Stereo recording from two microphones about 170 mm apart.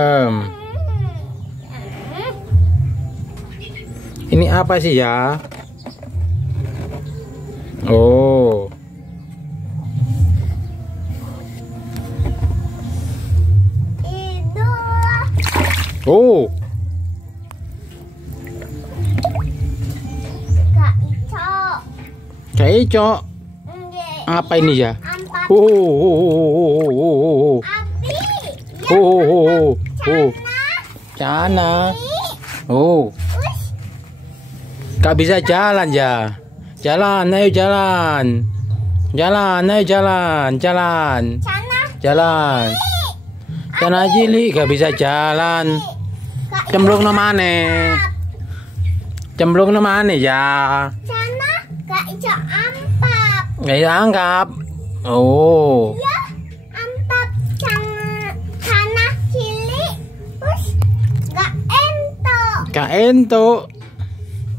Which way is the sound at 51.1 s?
15° left (ahead or behind).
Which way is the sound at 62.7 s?
5° left (ahead or behind).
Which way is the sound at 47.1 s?
Centre (ahead or behind).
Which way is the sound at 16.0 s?
Centre (ahead or behind).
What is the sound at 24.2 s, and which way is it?
Speech, 5° left (ahead or behind).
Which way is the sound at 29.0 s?
10° right (ahead or behind).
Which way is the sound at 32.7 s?
30° right (ahead or behind).